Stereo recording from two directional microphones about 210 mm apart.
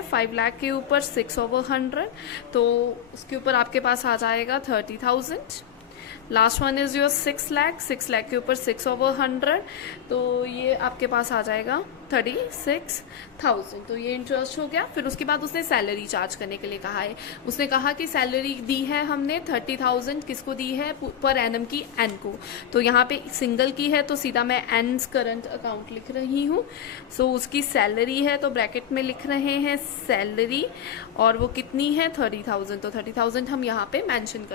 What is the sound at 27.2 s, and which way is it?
A woman's voice, 50° left (ahead or behind).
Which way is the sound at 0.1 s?
55° left (ahead or behind).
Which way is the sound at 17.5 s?
45° left (ahead or behind).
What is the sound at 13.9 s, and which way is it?
A woman's voice, 55° left (ahead or behind).